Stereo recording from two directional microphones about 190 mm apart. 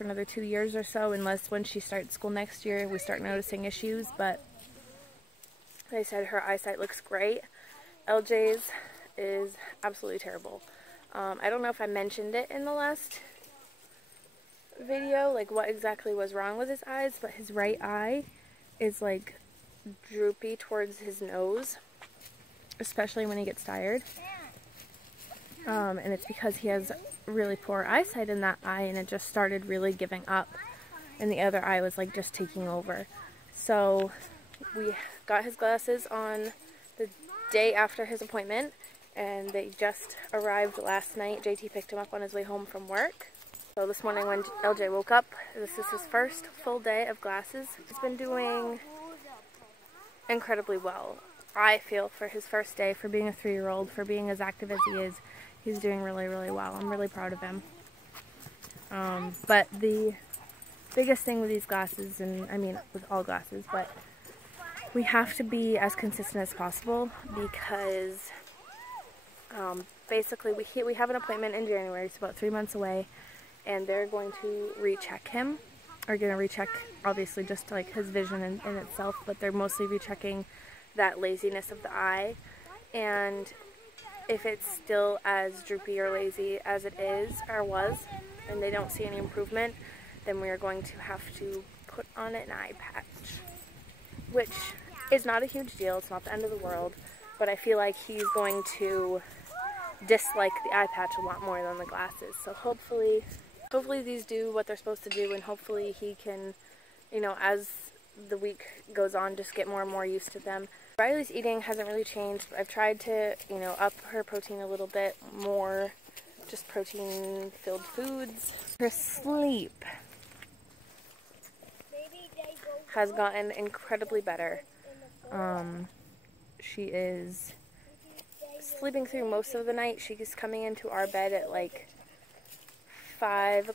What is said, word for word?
for another two years or so, unless when she starts school next year we start noticing issues. But they said her eyesight looks great. L J's is absolutely terrible. Um, I don't know if I mentioned it in the last video, like what exactly was wrong with his eyes, but his right eye is like droopy towards his nose, especially when he gets tired. Um, and it's because he has really poor eyesight in that eye, and it just started really giving up, and the other eye was like just taking over. So we got his glasses on the day after his appointment, and they just arrived last night. J T picked him up on his way home from work. So this morning when L J woke up, this is his first full day of glasses. He's been doing incredibly well, I feel, for his first day, for being a three-year-old, for being as active as he is. He's doing really, really well. I'm really proud of him. Um, but the biggest thing with these glasses, and I mean with all glasses, but we have to be as consistent as possible, because um, basically we, we have an appointment in January. It's about three months away, and they're going to recheck him. Are going to recheck, obviously, just like his vision in, in itself, but they're mostly rechecking that laziness of the eye. And if it's still as droopy or lazy as it is or was, and they don't see any improvement, then we are going to have to put on an eye patch, which is not a huge deal. It's not the end of the world, but I feel like he's going to dislike the eye patch a lot more than the glasses. So hopefully, hopefully these do what they're supposed to do, and hopefully he can, you know, as the week goes on, just get more and more used to them. Riley's eating hasn't really changed. I've tried to, you know, up her protein a little bit more, just protein-filled foods. Her sleep has gotten incredibly better. Um, she is sleeping through most of the night. She's coming into our bed at like five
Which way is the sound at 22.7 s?
Centre (ahead or behind).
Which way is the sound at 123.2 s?
5° left (ahead or behind).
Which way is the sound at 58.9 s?
5° left (ahead or behind).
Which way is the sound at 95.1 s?
5° left (ahead or behind).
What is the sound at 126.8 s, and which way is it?
Speech, 10° left (ahead or behind).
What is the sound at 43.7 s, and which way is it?
Speech, 15° left (ahead or behind).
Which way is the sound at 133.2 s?
10° left (ahead or behind).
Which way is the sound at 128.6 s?
15° left (ahead or behind).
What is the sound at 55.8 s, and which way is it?
Speech, 5° left (ahead or behind).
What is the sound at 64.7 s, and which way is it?
Speech, 10° left (ahead or behind).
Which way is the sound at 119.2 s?
15° left (ahead or behind).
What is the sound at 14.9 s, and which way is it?
Speech, centre (ahead or behind).